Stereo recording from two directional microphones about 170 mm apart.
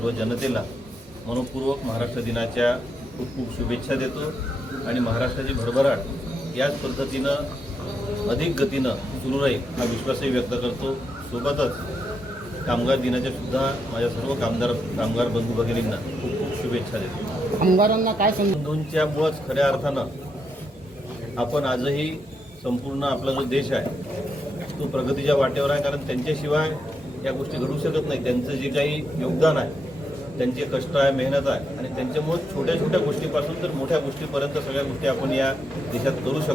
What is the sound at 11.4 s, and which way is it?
A man's voice, 5° left (ahead or behind).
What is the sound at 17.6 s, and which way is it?
A man's voice, 55° right (ahead or behind).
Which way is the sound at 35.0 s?
5° left (ahead or behind).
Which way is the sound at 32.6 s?
Centre (ahead or behind).